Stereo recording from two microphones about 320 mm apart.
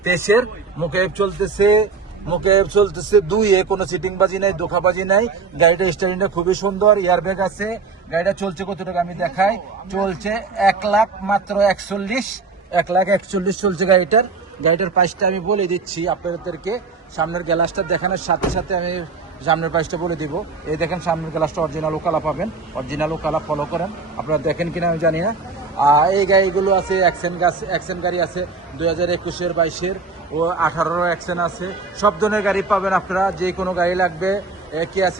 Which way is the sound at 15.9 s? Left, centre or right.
Centre.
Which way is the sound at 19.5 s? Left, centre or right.
Centre.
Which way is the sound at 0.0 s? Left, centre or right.
Centre.